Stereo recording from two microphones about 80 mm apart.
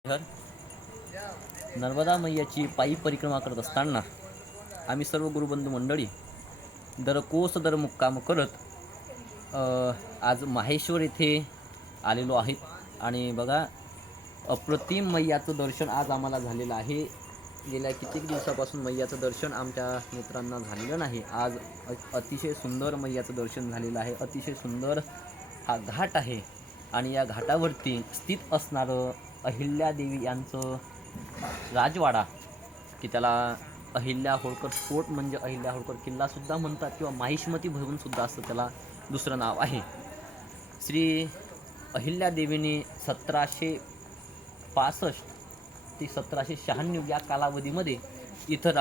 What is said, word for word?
नर्मदा मैयाची पायी परिक्रमा करत असताना आम्ही सर्व गुरुबंधू मंडळी दर कोस दर मुक्काम करत आज माहेश्वर येथे आलेलो आहेत आणि बघा अप्रतिम मैयाचं दर्शन आज आम्हाला झालेलं आहे. गेल्या कित्येक दिवसापासून मैयाचं दर्शन आमच्या मित्रांना झालेलं नाही. आज अतिशय सुंदर मैयाचं दर्शन झालेलं आहे. अतिशय सुंदर हा घाट आहे आणि या घाटावरती स्थित असणारं अहिल्यादेवी यांचं राजवाडा की त्याला अहिल्या होळकर फोर्ट म्हणजे अहिल्या होळकर किल्लासुद्धा म्हणतात किंवा माहिष्मती भवनसुद्धा असं त्याला दुसरं नाव आहे. श्री अहिल्यादेवीने सतराशे पासष्ट ते सतराशे शहाण्णव या कालावधीमध्ये इथं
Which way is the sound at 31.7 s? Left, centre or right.
Centre.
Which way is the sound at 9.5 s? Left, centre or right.
Left.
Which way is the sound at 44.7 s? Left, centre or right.
Left.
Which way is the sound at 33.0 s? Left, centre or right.
Right.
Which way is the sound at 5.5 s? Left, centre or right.
Left.